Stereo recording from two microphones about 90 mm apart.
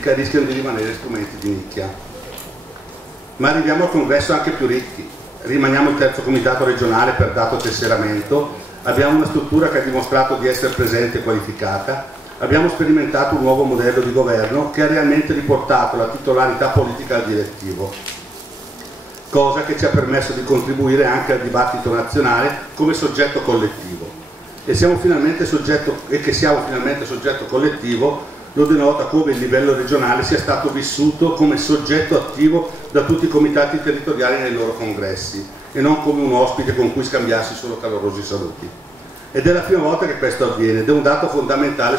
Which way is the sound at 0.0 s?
25° right (ahead or behind).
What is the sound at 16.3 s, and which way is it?
Speech, 25° right (ahead or behind).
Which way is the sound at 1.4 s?
40° right (ahead or behind).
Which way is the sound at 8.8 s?
30° right (ahead or behind).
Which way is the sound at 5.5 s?
30° right (ahead or behind).